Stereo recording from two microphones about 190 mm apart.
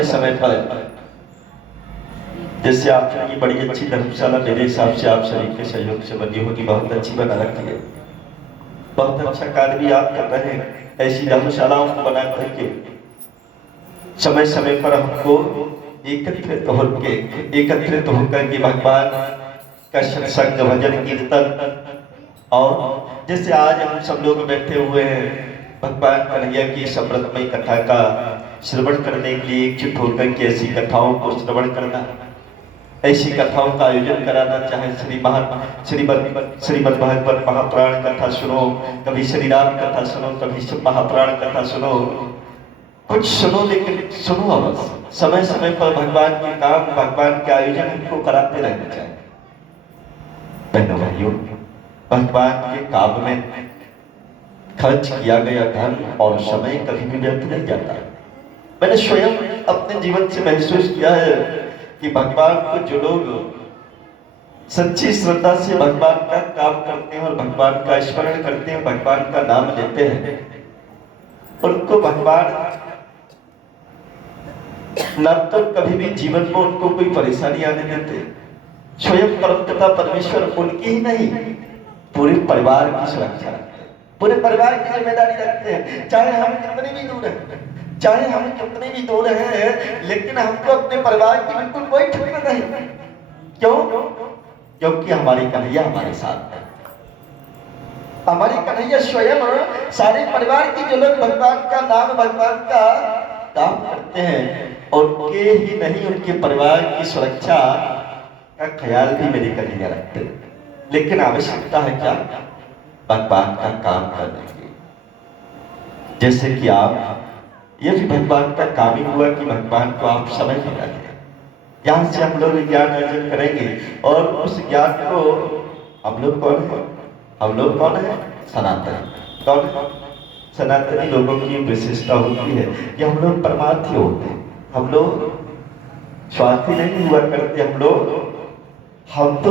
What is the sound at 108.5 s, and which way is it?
A man's voice, centre (ahead or behind).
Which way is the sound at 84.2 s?
Centre (ahead or behind).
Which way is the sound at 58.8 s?
Centre (ahead or behind).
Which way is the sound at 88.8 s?
Centre (ahead or behind).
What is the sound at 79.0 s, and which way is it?
A man's voice, centre (ahead or behind).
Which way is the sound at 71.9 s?
Centre (ahead or behind).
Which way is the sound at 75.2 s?
Centre (ahead or behind).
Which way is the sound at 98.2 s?
Centre (ahead or behind).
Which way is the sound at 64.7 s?
Centre (ahead or behind).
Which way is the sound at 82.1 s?
Centre (ahead or behind).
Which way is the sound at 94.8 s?
Centre (ahead or behind).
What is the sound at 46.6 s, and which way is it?
A man's voice, centre (ahead or behind).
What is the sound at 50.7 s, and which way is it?
A man's voice, centre (ahead or behind).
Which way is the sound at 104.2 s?
Centre (ahead or behind).